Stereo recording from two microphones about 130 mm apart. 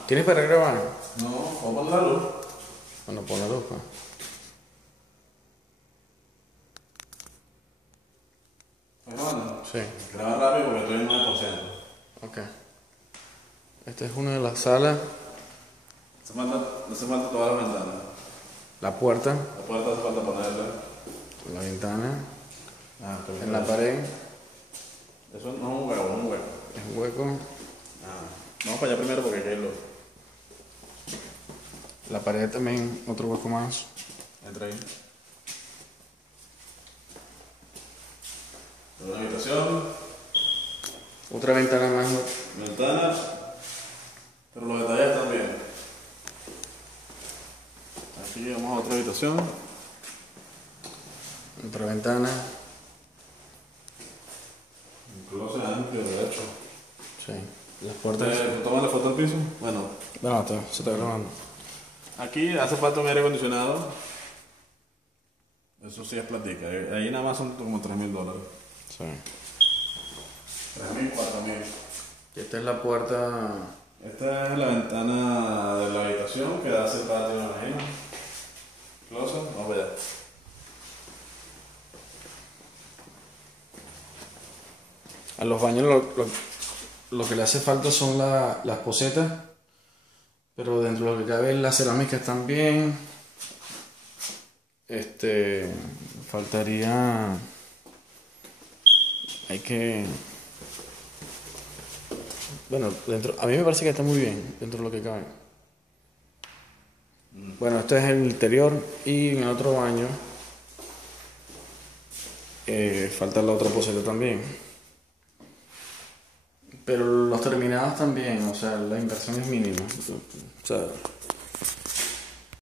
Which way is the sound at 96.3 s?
15° left (ahead or behind).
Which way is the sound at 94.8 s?
10° left (ahead or behind).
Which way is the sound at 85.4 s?
5° left (ahead or behind).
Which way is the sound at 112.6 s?
5° left (ahead or behind).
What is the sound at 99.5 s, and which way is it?
Speech, 10° left (ahead or behind).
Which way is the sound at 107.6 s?
25° left (ahead or behind).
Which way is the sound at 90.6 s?
5° right (ahead or behind).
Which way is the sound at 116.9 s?
5° left (ahead or behind).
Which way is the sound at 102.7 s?
10° left (ahead or behind).